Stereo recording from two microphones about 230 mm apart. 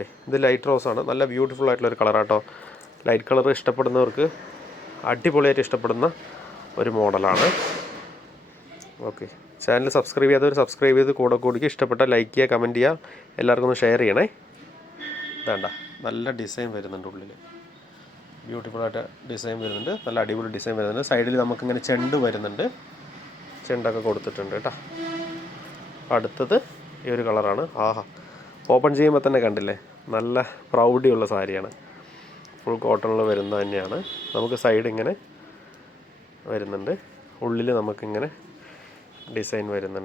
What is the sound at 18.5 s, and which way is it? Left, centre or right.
Speech, centre.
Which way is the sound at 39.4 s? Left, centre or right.
Centre.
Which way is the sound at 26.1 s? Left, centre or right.
Centre.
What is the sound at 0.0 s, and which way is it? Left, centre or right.
Speech, centre.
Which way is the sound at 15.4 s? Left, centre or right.
Centre.